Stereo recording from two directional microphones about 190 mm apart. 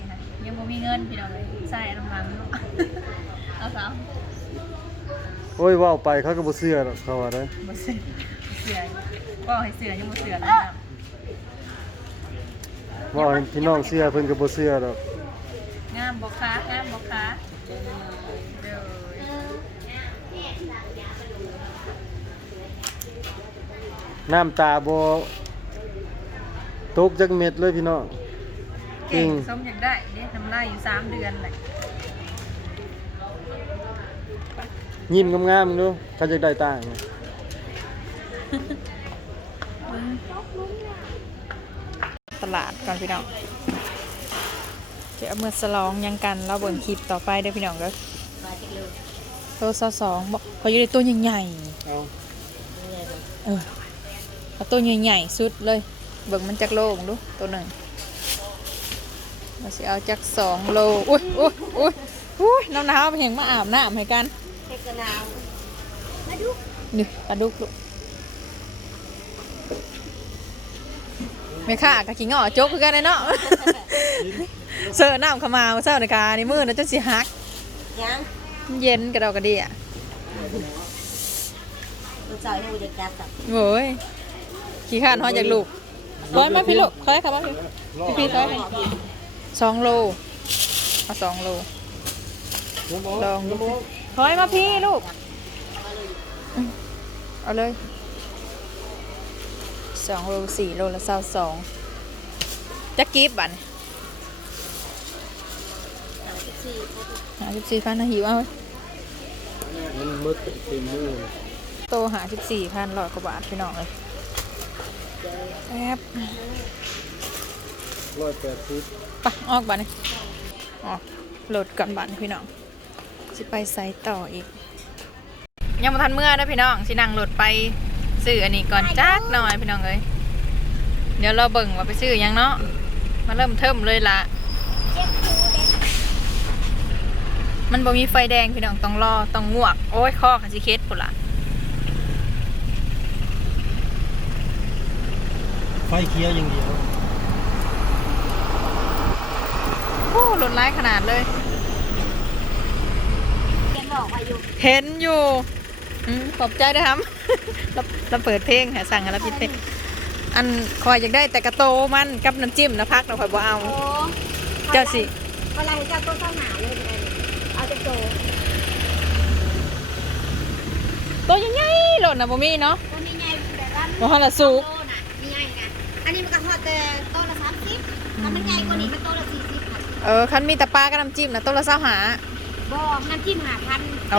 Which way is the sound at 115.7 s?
15° right (ahead or behind).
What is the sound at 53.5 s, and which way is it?
A woman's voice, 25° right (ahead or behind).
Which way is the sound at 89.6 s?
20° right (ahead or behind).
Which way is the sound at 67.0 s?
30° right (ahead or behind).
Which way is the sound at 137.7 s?
5° left (ahead or behind).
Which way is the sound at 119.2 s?
25° right (ahead or behind).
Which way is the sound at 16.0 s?
20° right (ahead or behind).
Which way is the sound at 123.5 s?
15° right (ahead or behind).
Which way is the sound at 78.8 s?
15° right (ahead or behind).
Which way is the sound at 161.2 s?
15° right (ahead or behind).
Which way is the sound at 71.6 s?
15° right (ahead or behind).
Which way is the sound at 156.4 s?
10° left (ahead or behind).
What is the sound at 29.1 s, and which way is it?
Speech, 20° right (ahead or behind).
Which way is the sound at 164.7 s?
10° right (ahead or behind).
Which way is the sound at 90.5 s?
40° right (ahead or behind).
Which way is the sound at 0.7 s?
20° right (ahead or behind).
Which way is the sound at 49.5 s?
20° right (ahead or behind).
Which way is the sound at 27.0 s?
20° right (ahead or behind).